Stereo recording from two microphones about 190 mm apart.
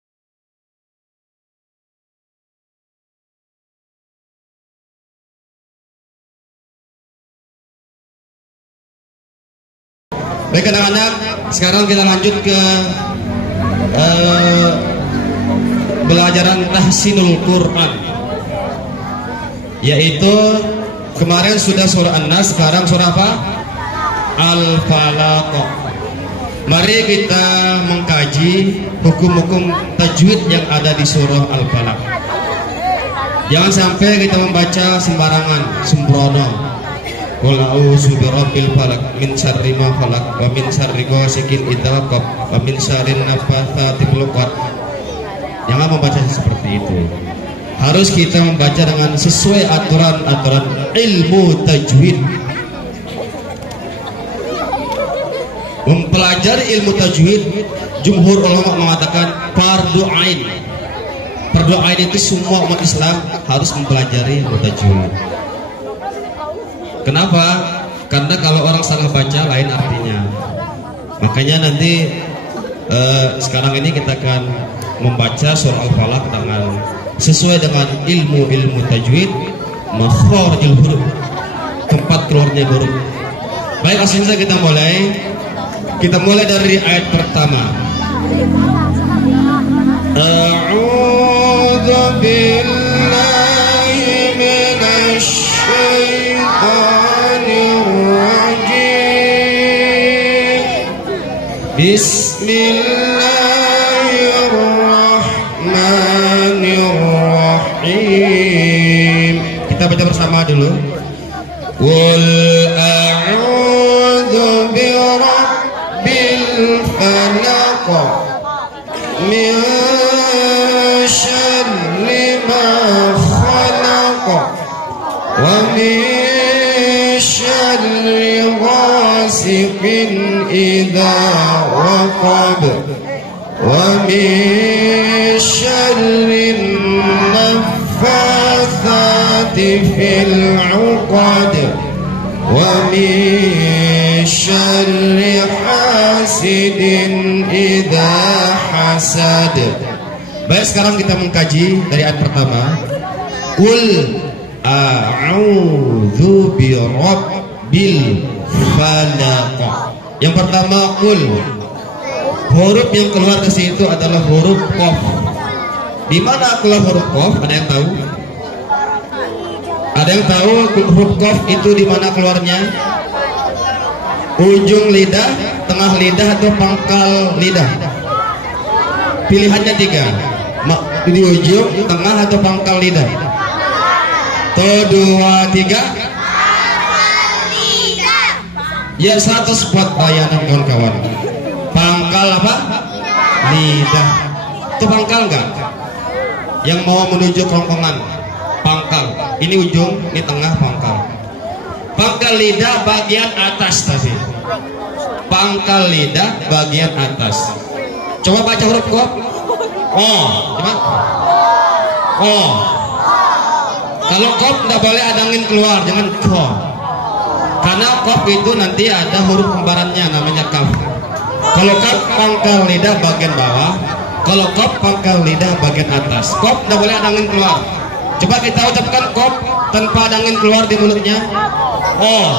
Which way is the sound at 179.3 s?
50° left (ahead or behind).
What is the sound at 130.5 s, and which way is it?
Mantra, 50° left (ahead or behind).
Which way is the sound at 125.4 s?
50° left (ahead or behind).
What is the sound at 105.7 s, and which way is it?
Mantra, 50° left (ahead or behind).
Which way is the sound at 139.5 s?
50° left (ahead or behind).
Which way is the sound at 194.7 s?
50° left (ahead or behind).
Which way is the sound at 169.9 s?
50° left (ahead or behind).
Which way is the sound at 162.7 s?
50° left (ahead or behind).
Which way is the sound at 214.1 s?
50° left (ahead or behind).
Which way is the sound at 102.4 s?
50° left (ahead or behind).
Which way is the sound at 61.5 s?
50° left (ahead or behind).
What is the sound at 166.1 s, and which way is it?
A man's voice, 50° left (ahead or behind).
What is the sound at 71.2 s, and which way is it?
A man's voice, 50° left (ahead or behind).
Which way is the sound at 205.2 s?
50° left (ahead or behind).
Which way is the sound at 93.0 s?
50° left (ahead or behind).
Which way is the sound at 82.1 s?
50° left (ahead or behind).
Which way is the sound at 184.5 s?
50° left (ahead or behind).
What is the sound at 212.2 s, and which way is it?
A man's voice, 50° left (ahead or behind).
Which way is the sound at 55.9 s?
50° left (ahead or behind).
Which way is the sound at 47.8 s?
50° left (ahead or behind).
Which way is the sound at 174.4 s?
50° left (ahead or behind).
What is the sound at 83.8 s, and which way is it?
A man's voice, 50° left (ahead or behind).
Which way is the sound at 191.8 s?
50° left (ahead or behind).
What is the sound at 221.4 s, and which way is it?
A man's voice, 45° left (ahead or behind).